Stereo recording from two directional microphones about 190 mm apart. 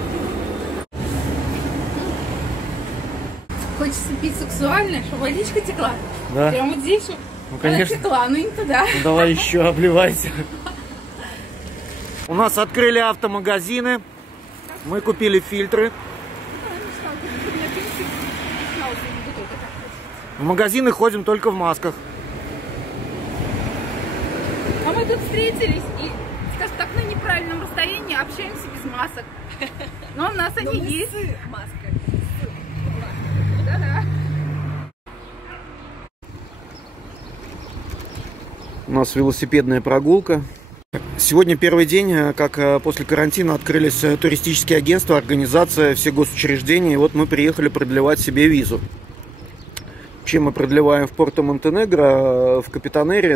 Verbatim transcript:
Хочется пить сексуально, чтобы водичка текла. Да. Прямо вот здесь, ну, конечно. Она текла, ну не туда. Ну, давай еще обливайся. У нас открыли автомагазины. Мы купили фильтры. В магазины ходим только в масках. А мы тут встретились и, скажем так, на неправильном расстоянии общаемся без масок. Но у нас они есть. Маска. Да-да. У нас велосипедная прогулка. Сегодня первый день, как после карантина открылись туристические агентства, организация, все госучреждения. И вот мы приехали продлевать себе визу. Чем мы продлеваем в Порто-Монтенегро, в Капитанере.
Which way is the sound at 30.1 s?
15° left (ahead or behind).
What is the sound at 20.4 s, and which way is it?
Speech, centre (ahead or behind).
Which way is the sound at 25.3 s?
65° left (ahead or behind).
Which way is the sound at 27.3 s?
10° left (ahead or behind).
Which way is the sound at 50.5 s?
5° left (ahead or behind).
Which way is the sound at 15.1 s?
Centre (ahead or behind).